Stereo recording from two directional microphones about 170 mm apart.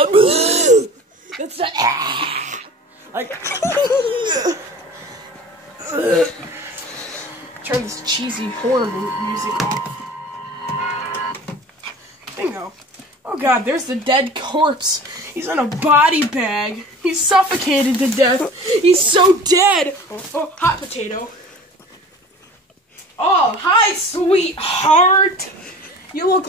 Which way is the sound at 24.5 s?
35° left (ahead or behind).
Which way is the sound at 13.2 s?
10° right (ahead or behind).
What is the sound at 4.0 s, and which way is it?
Laughter, 30° right (ahead or behind).